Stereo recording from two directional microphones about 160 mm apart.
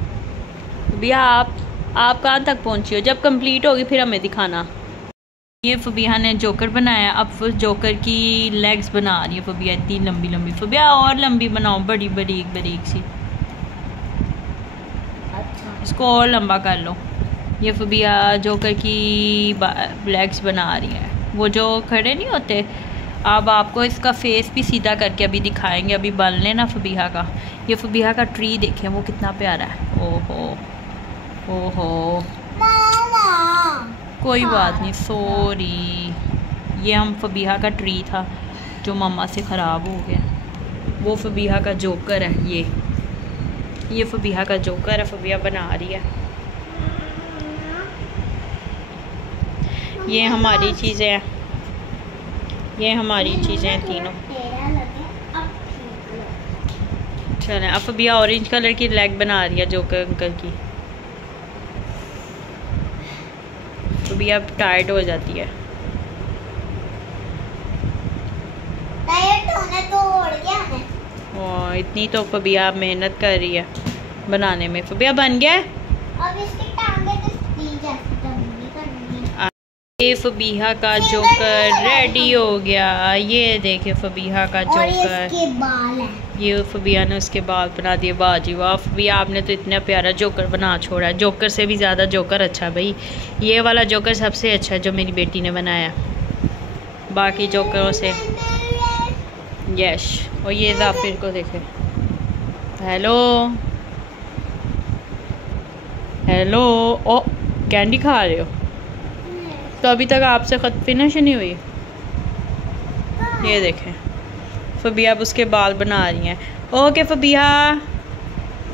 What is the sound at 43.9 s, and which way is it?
Speech, 5° left (ahead or behind).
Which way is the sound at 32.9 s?
25° right (ahead or behind).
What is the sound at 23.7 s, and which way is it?
Speech, 5° left (ahead or behind).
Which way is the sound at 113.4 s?
Centre (ahead or behind).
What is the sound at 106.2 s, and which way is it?
Speech, 5° right (ahead or behind).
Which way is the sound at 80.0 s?
Centre (ahead or behind).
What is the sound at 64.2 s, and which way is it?
A woman's voice, 5° right (ahead or behind).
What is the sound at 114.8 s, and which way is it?
Speech, 5° right (ahead or behind).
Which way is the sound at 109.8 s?
20° right (ahead or behind).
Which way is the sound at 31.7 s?
20° left (ahead or behind).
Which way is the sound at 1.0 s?
Centre (ahead or behind).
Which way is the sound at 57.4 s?
5° right (ahead or behind).